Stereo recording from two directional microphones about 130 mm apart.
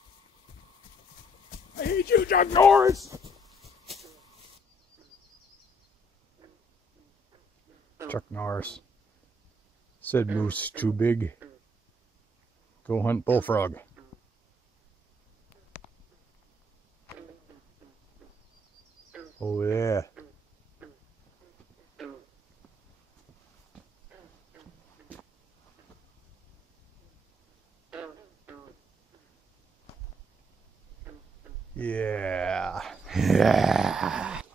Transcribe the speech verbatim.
I hate you, Chuck Norris! Chuck Norris said moose too big. Go hunt bullfrog. Over there. Yeah. Yeah.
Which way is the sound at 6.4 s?
30° right (ahead or behind).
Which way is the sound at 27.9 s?
10° right (ahead or behind).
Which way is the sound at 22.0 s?
Centre (ahead or behind).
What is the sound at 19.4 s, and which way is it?
Cricket, 15° left (ahead or behind).